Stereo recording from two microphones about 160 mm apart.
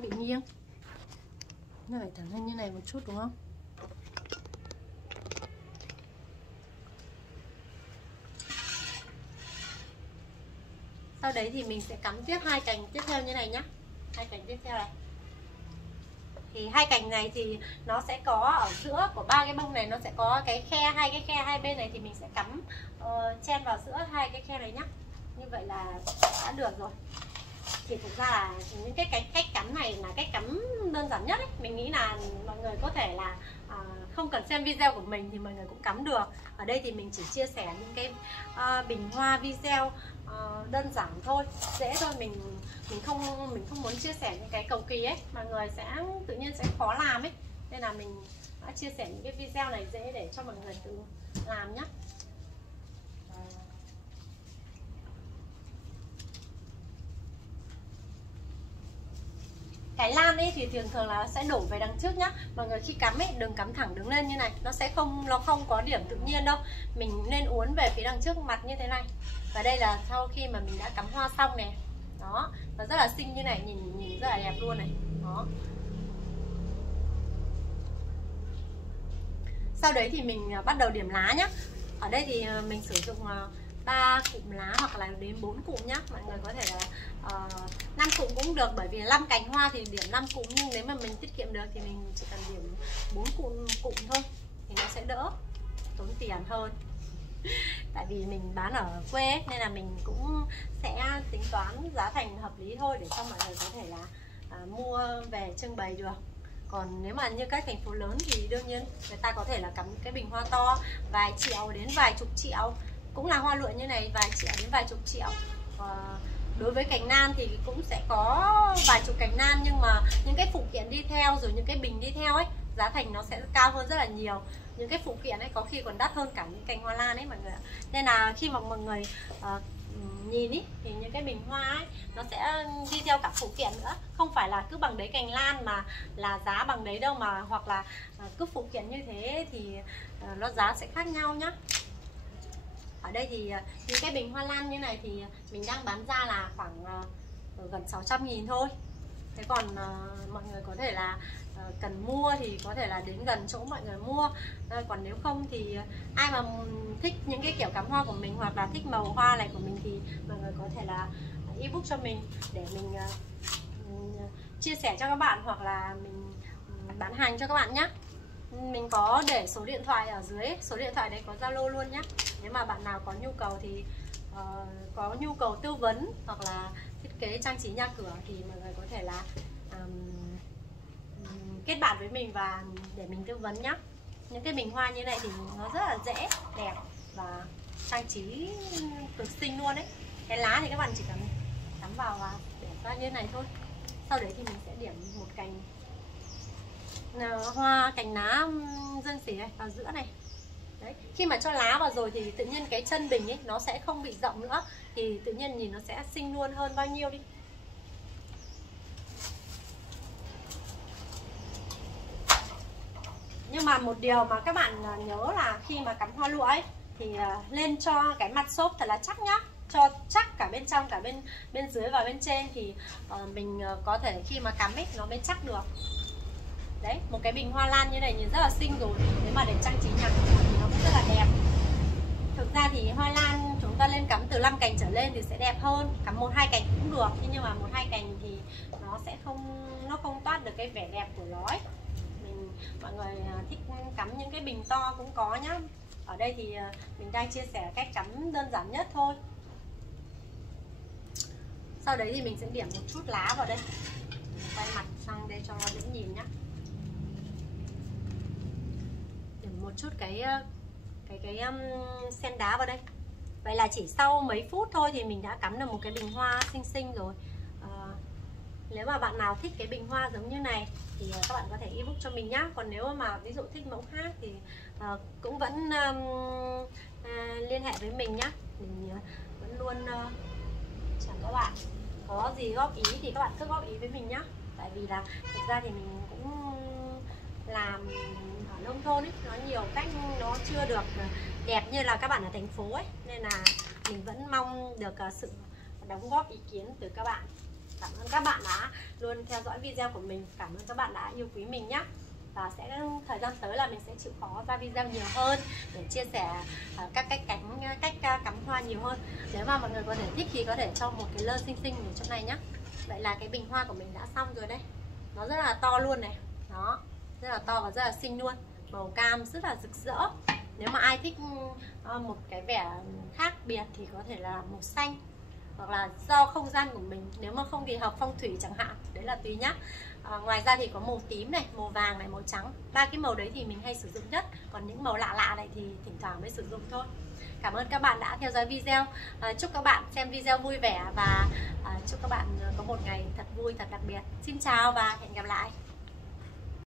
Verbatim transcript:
bị nghiêng. Nó phải thẳng hơn như này một chút đúng không? Sau đấy thì mình sẽ cắm tiếp hai cành tiếp theo như này nhá. Hai cành tiếp theo này. Thì hai cành này thì nó sẽ có ở giữa của ba cái bông này, nó sẽ có cái khe, hai cái khe hai bên này thì mình sẽ cắm uh, chen vào giữa hai cái khe này nhá. Như vậy là đã được rồi. Thì thực ra là những cái, cái cách cắm này là cách cắm đơn giản nhất ấy. Mình nghĩ là mọi người có thể là uh, không cần xem video của mình thì mọi người cũng cắm được. Ở đây thì mình chỉ chia sẻ những cái uh, bình hoa video uh, đơn giản thôi, dễ thôi. Mình mình không mình không muốn chia sẻ những cái cầu kỳ ấy, mọi người sẽ tự nhiên sẽ khó làm ấy. Nên là mình đã chia sẻ những cái video này dễ để cho mọi người tự làm nhé. Cái lan ấy thì thường thường là sẽ đổ về đằng trước nhá. Mọi người khi cắm ấy đừng cắm thẳng đứng lên như này, nó sẽ không nó không có điểm tự nhiên đâu. Mình nên uốn về phía đằng trước mặt như thế này. Và đây là sau khi mà mình đã cắm hoa xong nè. Đó, nó rất là xinh như này, nhìn nhìn rất là đẹp luôn này. Đó. Sau đấy thì mình bắt đầu điểm lá nhá. Ở đây thì mình sử dụng ba cụm lá hoặc là đến bốn cụm nhá. Mọi người có thể là uh, năm cụm cũng được, bởi vì năm cành hoa thì điểm năm cụm, nhưng nếu mà mình tiết kiệm được thì mình chỉ cần điểm bốn cụm cụm thôi thì nó sẽ đỡ tốn tiền hơn. Tại vì mình bán ở quê ấy, nên là mình cũng sẽ tính toán giá thành hợp lý thôi để cho mọi người có thể là uh, mua về trưng bày được. Còn nếu mà như các thành phố lớn thì đương nhiên người ta có thể là cắm cái bình hoa to vài triệu đến vài chục triệu, cũng là hoa lụa như này, vài triệu đến vài chục triệu. Và đối với cành nan thì cũng sẽ có vài chục cành nan, nhưng mà những cái phụ kiện đi theo rồi những cái bình đi theo ấy, giá thành nó sẽ cao hơn rất là nhiều. Những cái phụ kiện ấy có khi còn đắt hơn cả những cành hoa lan ấy mọi người ạ. Nên là khi mà mọi người uh, nhìn ý, thì những cái bình hoa ấy nó sẽ đi theo cả phụ kiện nữa, không phải là cứ bằng đấy cành lan mà là giá bằng đấy đâu, mà hoặc là uh, cứ phụ kiện như thế thì uh, nó giá sẽ khác nhau nhá. Ở đây thì uh, những cái bình hoa lan như này thì mình đang bán ra là khoảng uh, gần sáu trăm nghìn thôi. Thế còn uh, mọi người có thể là uh, cần mua thì có thể là đến gần chỗ mọi người mua. uh, Còn nếu không thì uh, ai mà thích những cái kiểu cắm hoa của mình hoặc là thích màu hoa này của mình thì mọi người có thể là uh, ebook cho mình để mình uh, chia sẻ cho các bạn, hoặc là mình uh, bán hàng cho các bạn nhé. Mình có để số điện thoại ở dưới, số điện thoại đấy có Zalo luôn nhé. Nếu mà bạn nào có nhu cầu thì uh, có nhu cầu tư vấn hoặc là thiết kế trang trí nhà cửa thì mọi người có thể là um, kết bạn với mình và để mình tư vấn nhé. Những cái bình hoa như này thì nó rất là dễ, đẹp và trang trí cực xinh luôn đấy. Cái lá thì các bạn chỉ cần cắm vào và để ra như này thôi. Sau đấy thì mình sẽ điểm một cành hoa, cành lá dương xỉ này vào giữa này. Đấy. Khi mà cho lá vào rồi thì tự nhiên cái chân bình ấy nó sẽ không bị rộng nữa, thì tự nhiên nhìn nó sẽ xinh luôn hơn bao nhiêu đi. Nhưng mà một điều mà các bạn nhớ là khi mà cắm hoa lụa ấy thì lên cho cái mặt xốp thật là chắc nhá, cho chắc cả bên trong, cả bên bên dưới và bên trên thì uh, mình uh, có thể khi mà cắm ấy nó mới chắc được. Đấy, một cái bình hoa lan như này nhìn rất là xinh rồi, nếu mà để trang trí nhà thì nó cũng rất là đẹp. Thực ra thì hoa lan chúng ta lên cắm từ năm cành trở lên thì sẽ đẹp hơn, cắm một hai cành cũng được, nhưng mà một hai cành thì nó sẽ không nó không toát được cái vẻ đẹp của nó ấy. Mình mọi người thích cắm những cái bình to cũng có nhá. Ở đây thì mình đang chia sẻ cách cắm đơn giản nhất thôi. Sau đấy thì mình sẽ điểm một chút lá vào đây. Mình quay mặt sang đây cho dễ nhìn nhá. Điểm một chút cái cái cái um, sen đá vào đây. Vậy là chỉ sau mấy phút thôi thì mình đã cắm được một cái bình hoa xinh xinh rồi. À, nếu mà bạn nào thích cái bình hoa giống như này thì các bạn có thể inbox cho mình nhá. Còn nếu mà ví dụ thích mẫu khác thì uh, cũng vẫn um, uh, liên hệ với mình nhá. Mình uh, vẫn luôn uh, chào các bạn. Có gì góp ý thì các bạn cứ góp ý với mình nhá. Tại vì là thực ra thì mình cũng làm ở nông thôn ấy, nó nhiều cách nó chưa được đẹp như là các bạn ở thành phố ấy, nên là mình vẫn mong được sự đóng góp ý kiến từ các bạn. Cảm ơn các bạn đã luôn theo dõi video của mình, cảm ơn các bạn đã yêu quý mình nhé. Và sẽ thời gian tới là mình sẽ chịu khó ra video nhiều hơn để chia sẻ uh, các cách cắm cách uh, cắm hoa nhiều hơn. Nếu mà mọi người có thể thích thì có thể cho một cái lơ xinh xinh ở chỗ này nhé. Vậy là cái bình hoa của mình đã xong rồi đấy. Nó rất là to luôn này, nó rất là to và rất là xinh luôn, màu cam rất là rực rỡ. Nếu mà ai thích uh, một cái vẻ khác biệt thì có thể là màu xanh, hoặc là do không gian của mình, nếu mà không thì hợp phong thủy chẳng hạn, đấy là tùy nhá. À, ngoài ra thì có màu tím này, màu vàng này, màu trắng, ba cái màu đấy thì mình hay sử dụng nhất, còn những màu lạ lạ này thì thỉnh thoảng mới sử dụng thôi. Cảm ơn các bạn đã theo dõi video. À, chúc các bạn xem video vui vẻ và à, chúc các bạn có một ngày thật vui, thật đặc biệt. Xin chào và hẹn gặp lại.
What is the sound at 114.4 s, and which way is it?
Speech, centre (ahead or behind).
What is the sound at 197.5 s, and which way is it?
A woman's voice, 10° left (ahead or behind).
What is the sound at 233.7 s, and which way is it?
A woman's voice, 10° left (ahead or behind).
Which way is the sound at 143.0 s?
15° left (ahead or behind).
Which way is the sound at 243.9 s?
10° left (ahead or behind).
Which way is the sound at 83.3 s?
10° left (ahead or behind).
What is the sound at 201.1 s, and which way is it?
A woman's voice, 15° left (ahead or behind).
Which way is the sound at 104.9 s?
15° left (ahead or behind).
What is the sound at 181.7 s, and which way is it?
A woman's voice, 15° left (ahead or behind).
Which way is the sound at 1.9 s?
20° left (ahead or behind).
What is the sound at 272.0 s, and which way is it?
A woman's voice, 15° left (ahead or behind).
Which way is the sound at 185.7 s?
10° left (ahead or behind).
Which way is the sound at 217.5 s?
15° left (ahead or behind).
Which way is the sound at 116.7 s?
15° left (ahead or behind).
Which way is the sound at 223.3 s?
10° left (ahead or behind).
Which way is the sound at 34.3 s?
10° left (ahead or behind).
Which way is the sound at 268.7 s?
15° left (ahead or behind).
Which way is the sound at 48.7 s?
10° left (ahead or behind).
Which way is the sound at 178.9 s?
10° left (ahead or behind).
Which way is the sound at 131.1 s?
10° left (ahead or behind).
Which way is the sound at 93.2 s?
5° left (ahead or behind).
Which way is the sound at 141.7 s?
5° left (ahead or behind).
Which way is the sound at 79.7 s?
15° left (ahead or behind).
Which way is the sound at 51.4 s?
15° left (ahead or behind).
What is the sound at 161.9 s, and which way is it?
A woman's voice, 5° left (ahead or behind).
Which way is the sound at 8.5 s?
15° right (ahead or behind).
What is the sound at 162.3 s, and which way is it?
Speech, 15° right (ahead or behind).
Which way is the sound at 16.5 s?
15° left (ahead or behind).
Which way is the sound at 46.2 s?
15° left (ahead or behind).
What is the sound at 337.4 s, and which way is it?
A woman's voice, 10° left (ahead or behind).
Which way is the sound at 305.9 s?
5° left (ahead or behind).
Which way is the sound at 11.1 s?
10° left (ahead or behind).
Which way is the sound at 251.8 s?
15° left (ahead or behind).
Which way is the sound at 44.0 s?
15° left (ahead or behind).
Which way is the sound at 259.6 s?
10° left (ahead or behind).